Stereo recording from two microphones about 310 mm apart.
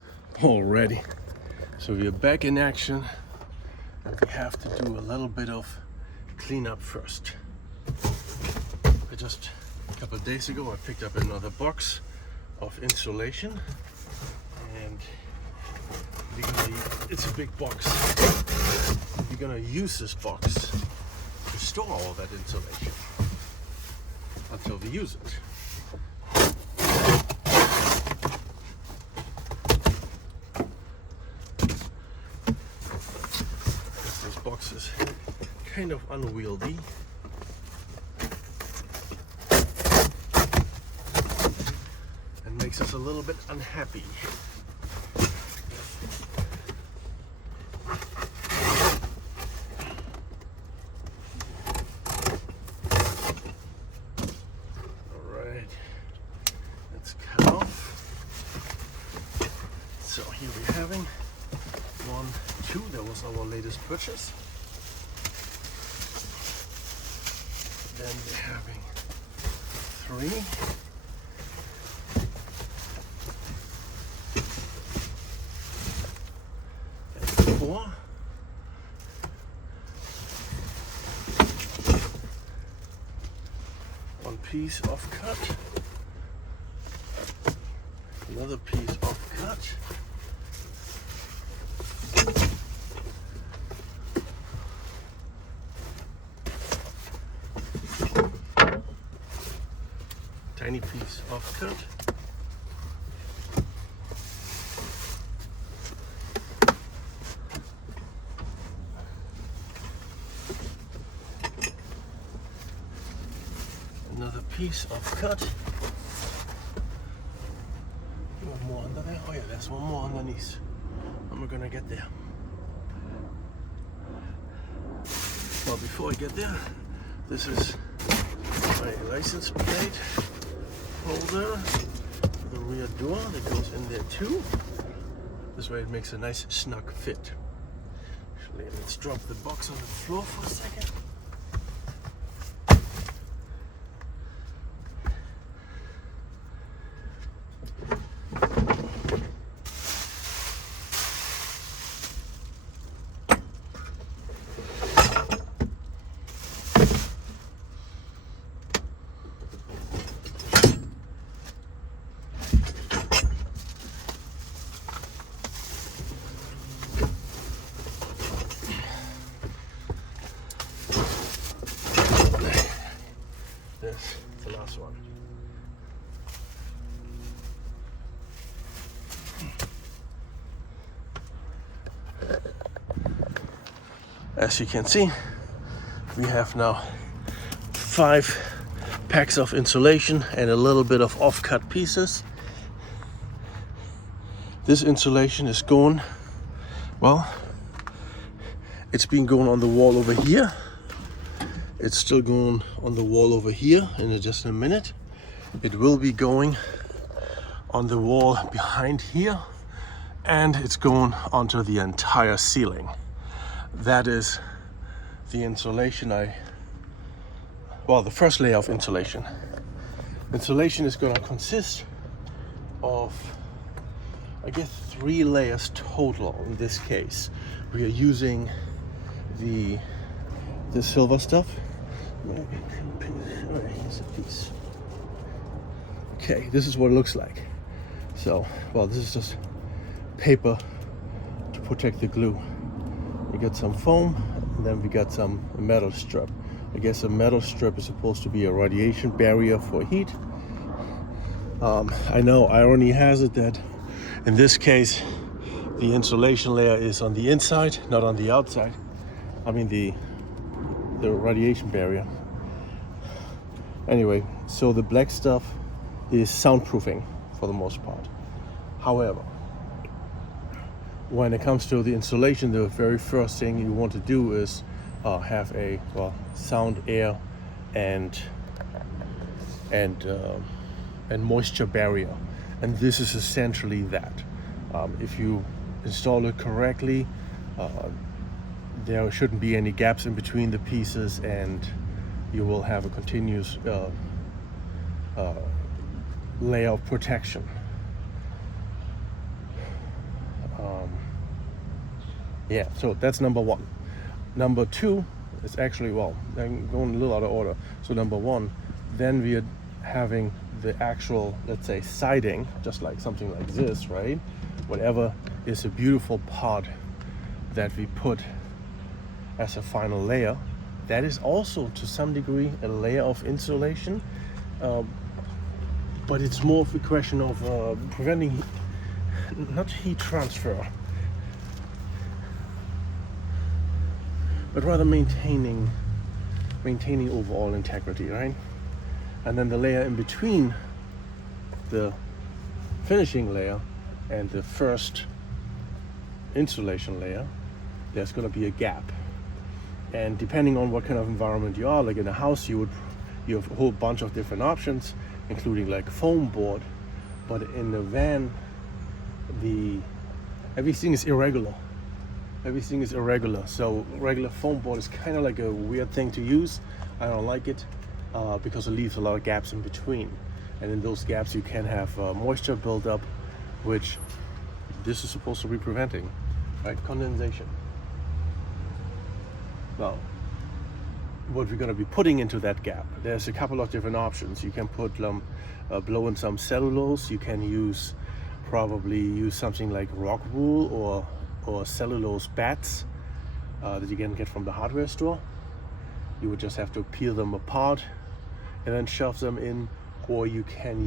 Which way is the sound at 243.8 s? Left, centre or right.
Left.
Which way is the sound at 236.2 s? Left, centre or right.
Left.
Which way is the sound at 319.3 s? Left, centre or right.
Centre.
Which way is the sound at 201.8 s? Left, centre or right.
Centre.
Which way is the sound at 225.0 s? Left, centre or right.
Right.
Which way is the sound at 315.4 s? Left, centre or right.
Centre.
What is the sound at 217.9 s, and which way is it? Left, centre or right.
Speech, right.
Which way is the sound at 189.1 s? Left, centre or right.
Centre.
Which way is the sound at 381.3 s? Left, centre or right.
Centre.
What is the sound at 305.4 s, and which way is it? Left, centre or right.
Speech, centre.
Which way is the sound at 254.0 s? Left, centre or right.
Right.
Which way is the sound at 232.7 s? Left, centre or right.
Left.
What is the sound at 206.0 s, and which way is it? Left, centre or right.
Speech, centre.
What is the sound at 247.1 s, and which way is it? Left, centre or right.
Speech, left.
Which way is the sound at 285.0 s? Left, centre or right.
Centre.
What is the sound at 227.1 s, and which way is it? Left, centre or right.
Speech, centre.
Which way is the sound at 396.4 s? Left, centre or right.
Centre.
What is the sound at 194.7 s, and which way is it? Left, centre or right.
Speech, centre.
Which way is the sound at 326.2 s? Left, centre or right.
Centre.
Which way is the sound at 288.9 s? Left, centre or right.
Centre.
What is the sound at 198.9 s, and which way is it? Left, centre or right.
Speech, centre.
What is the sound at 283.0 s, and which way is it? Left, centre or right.
Speech, centre.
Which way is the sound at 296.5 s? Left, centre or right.
Centre.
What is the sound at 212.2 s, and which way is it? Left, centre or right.
Speech, centre.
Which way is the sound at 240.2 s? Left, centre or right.
Left.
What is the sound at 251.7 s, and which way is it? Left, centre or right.
Speech, centre.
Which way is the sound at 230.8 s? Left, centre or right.
Left.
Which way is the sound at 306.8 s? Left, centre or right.
Centre.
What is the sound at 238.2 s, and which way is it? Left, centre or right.
Speech, left.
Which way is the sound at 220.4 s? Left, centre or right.
Centre.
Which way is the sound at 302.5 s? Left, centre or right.
Centre.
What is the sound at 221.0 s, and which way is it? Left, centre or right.
Speech, centre.